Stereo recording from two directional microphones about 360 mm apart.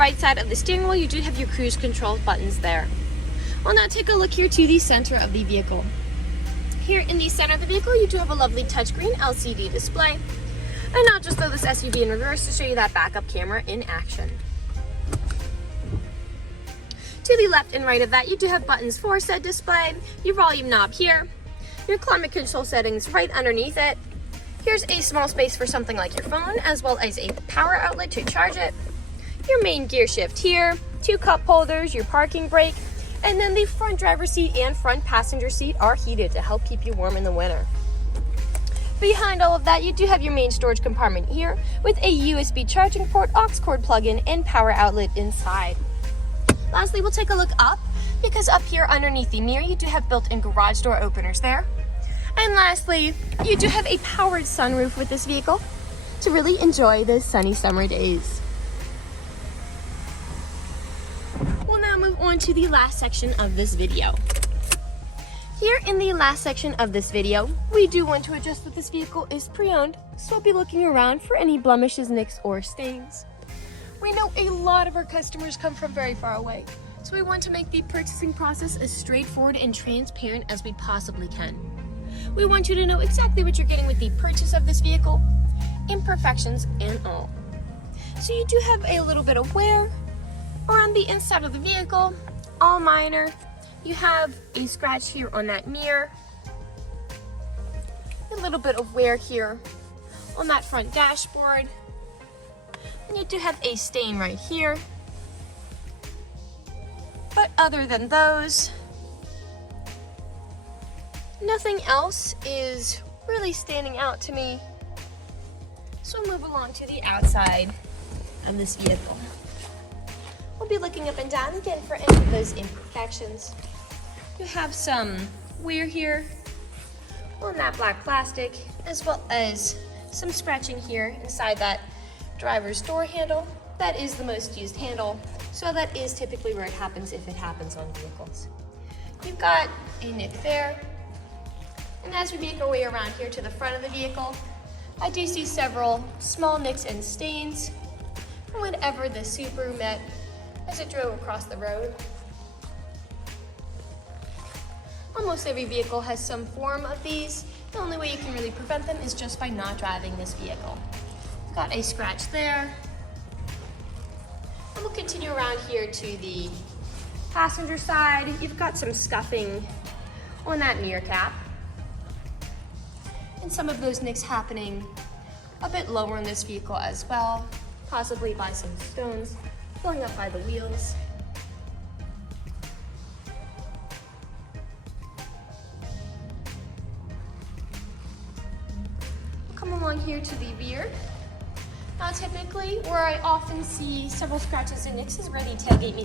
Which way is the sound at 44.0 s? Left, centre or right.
Centre.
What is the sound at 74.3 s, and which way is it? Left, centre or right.
Speech, centre.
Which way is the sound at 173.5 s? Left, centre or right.
Centre.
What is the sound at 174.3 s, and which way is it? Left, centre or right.
Speech, centre.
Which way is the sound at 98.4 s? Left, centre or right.
Centre.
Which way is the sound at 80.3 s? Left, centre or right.
Centre.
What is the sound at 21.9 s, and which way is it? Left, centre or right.
Speech, centre.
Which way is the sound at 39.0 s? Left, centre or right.
Centre.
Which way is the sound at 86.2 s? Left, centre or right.
Centre.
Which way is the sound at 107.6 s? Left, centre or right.
Centre.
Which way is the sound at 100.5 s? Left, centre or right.
Centre.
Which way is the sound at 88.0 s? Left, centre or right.
Centre.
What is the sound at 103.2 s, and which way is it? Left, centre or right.
Speech, centre.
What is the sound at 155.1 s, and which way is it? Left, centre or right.
A woman's voice, centre.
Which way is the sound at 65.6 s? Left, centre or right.
Centre.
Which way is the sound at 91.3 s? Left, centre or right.
Centre.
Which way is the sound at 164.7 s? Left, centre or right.
Centre.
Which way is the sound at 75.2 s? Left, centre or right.
Centre.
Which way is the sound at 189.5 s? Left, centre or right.
Centre.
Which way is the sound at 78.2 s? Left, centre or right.
Right.